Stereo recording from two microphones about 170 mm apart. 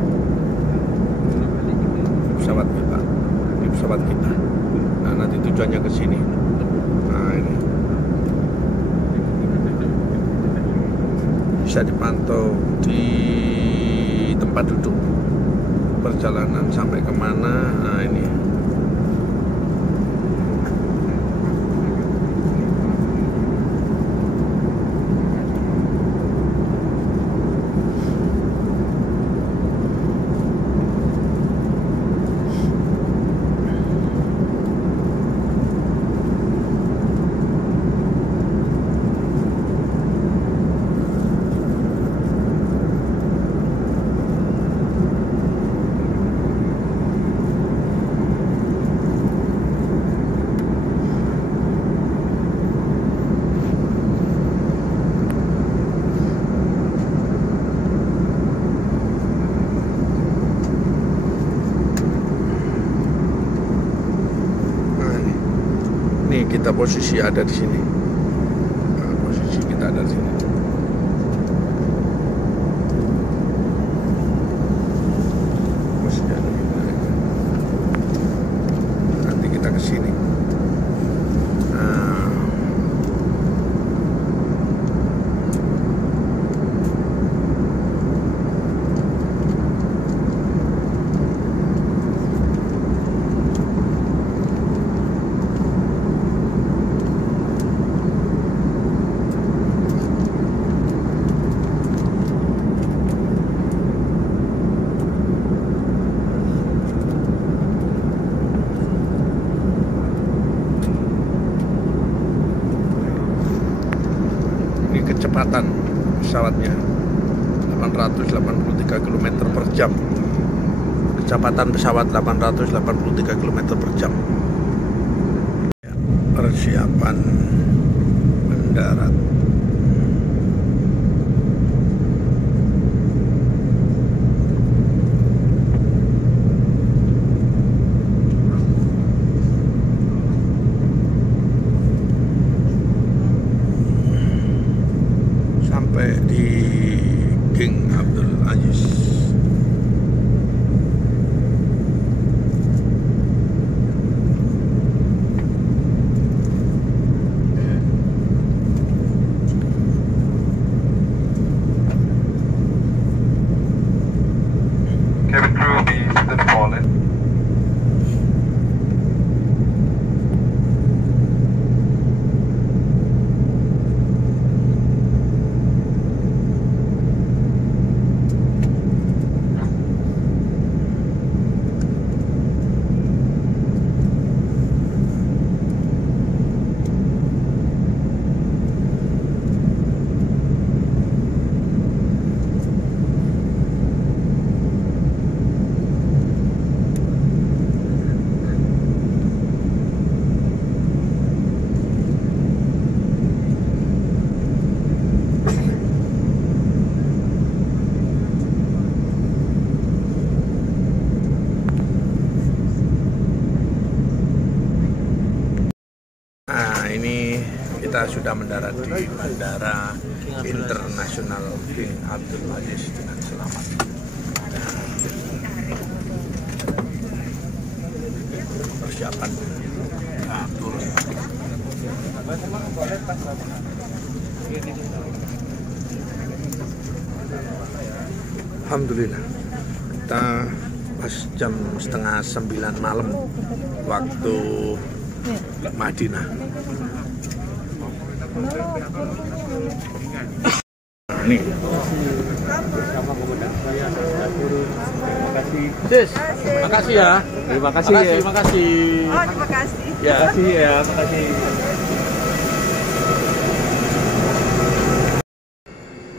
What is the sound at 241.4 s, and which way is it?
Speech, 25° left (ahead or behind).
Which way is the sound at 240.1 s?
5° right (ahead or behind).